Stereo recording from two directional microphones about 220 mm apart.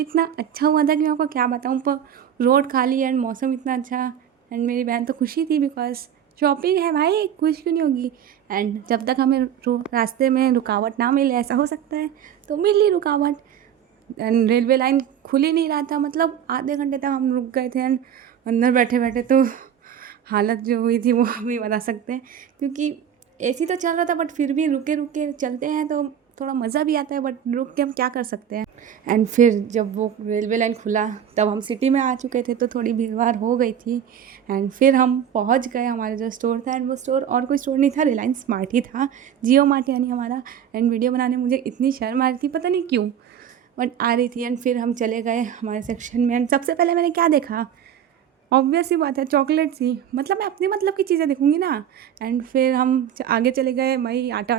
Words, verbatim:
इतना अच्छा हुआ था कि मैं आपको क्या बताऊँ, पर रोड खाली एंड मौसम इतना अच्छा, एंड मेरी बहन तो खुशी थी बिकॉज शॉपिंग है भाई, खुश क्यों नहीं होगी। एंड जब तक हमें रास्ते में रुकावट ना मिले, ऐसा हो सकता है तो मिली रुकावट, एंड रेलवे लाइन खुल ही नहीं रहा था, मतलब आधे घंटे तक हम रुक गए थे। एंड अंदर बैठे बैठे तो हालत जो हुई थी वो भी बता सकते हैं, क्योंकि एसी तो चल रहा था बट फिर भी रुके रुके चलते हैं तो थोड़ा मज़ा भी आता है, बट रुक के हम क्या कर सकते हैं। एंड फिर जब वो रेलवे लाइन खुला तब हम सिटी में आ चुके थे, तो थोड़ी भीड़ भाड़ हो गई थी। एंड फिर हम पहुंच गए हमारे जो स्टोर था, एंड वो स्टोर और कोई स्टोर नहीं था, रिलायंस स्मार्ट ही था, जियो मार्ट यानी हमारा। एंड वीडियो बनाने मुझे इतनी शर्म आ रही थी, पता नहीं क्यों, बट आ रही थी। एंड फिर हम चले गए हमारे सेक्शन में। एंड सबसे पहले मैंने क्या देखा, ऑब्वियस ही बात है चॉकलेट्स ही, मतलब मैं अपने मतलब की चीज़ें देखूँगी ना। एंड फिर हम आगे चले गए, मैं आटा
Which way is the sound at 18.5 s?
40° right (ahead or behind).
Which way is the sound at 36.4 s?
35° right (ahead or behind).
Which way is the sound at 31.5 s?
20° right (ahead or behind).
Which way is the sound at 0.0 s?
45° right (ahead or behind).